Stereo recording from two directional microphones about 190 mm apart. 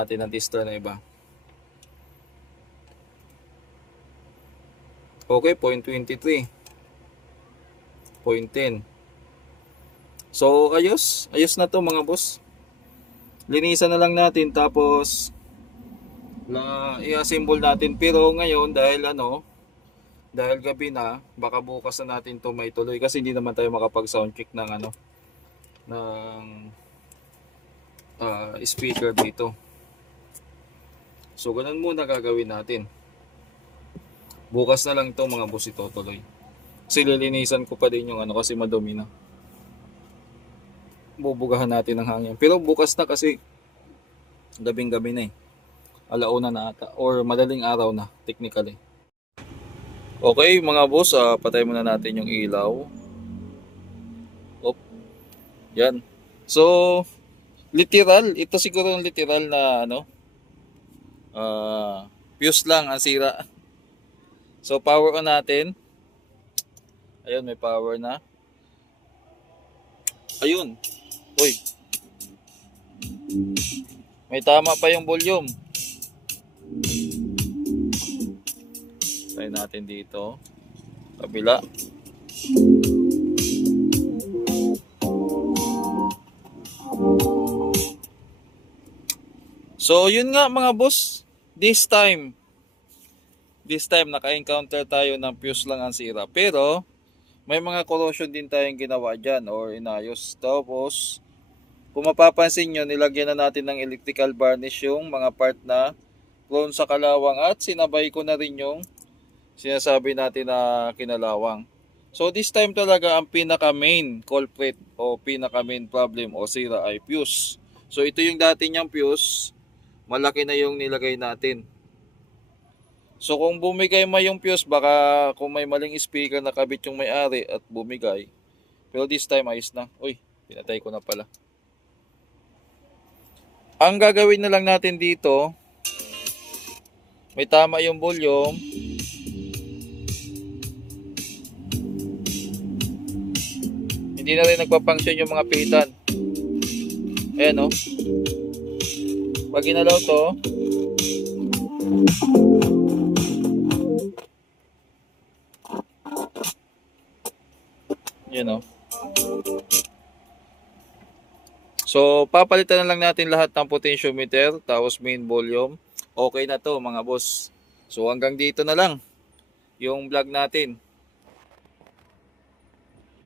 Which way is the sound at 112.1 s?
35° left (ahead or behind).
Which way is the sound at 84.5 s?
25° right (ahead or behind).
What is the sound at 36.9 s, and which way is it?
Speech, 40° left (ahead or behind).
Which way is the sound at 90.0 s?
20° left (ahead or behind).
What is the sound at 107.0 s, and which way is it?
Speech, 30° left (ahead or behind).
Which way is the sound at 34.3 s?
60° left (ahead or behind).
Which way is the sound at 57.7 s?
45° left (ahead or behind).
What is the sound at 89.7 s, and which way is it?
Vehicle, 30° left (ahead or behind).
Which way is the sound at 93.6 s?
35° left (ahead or behind).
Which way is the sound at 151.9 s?
30° left (ahead or behind).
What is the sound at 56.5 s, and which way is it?
Speech, 25° left (ahead or behind).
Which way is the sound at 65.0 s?
30° left (ahead or behind).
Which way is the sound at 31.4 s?
70° left (ahead or behind).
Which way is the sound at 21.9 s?
65° left (ahead or behind).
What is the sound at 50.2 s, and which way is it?
Speech, 10° left (ahead or behind).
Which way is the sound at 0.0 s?
45° left (ahead or behind).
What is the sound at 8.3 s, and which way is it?
Speech, 65° left (ahead or behind).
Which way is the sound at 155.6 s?
20° left (ahead or behind).